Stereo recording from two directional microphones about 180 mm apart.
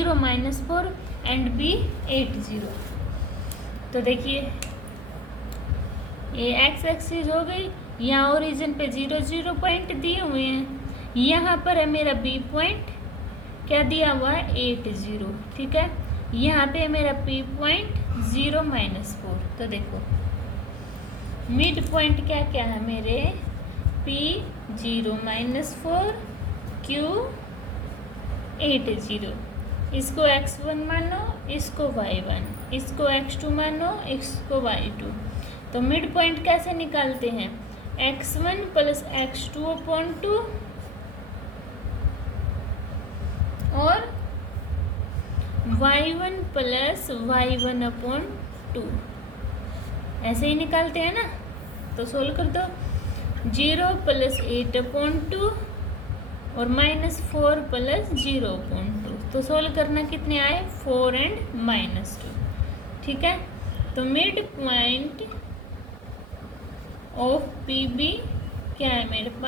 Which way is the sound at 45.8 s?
35° left (ahead or behind).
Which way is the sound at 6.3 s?
30° left (ahead or behind).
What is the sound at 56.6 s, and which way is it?
A woman's voice, 35° left (ahead or behind).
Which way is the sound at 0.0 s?
25° left (ahead or behind).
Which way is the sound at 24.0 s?
40° left (ahead or behind).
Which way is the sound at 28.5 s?
40° left (ahead or behind).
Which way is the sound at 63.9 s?
40° left (ahead or behind).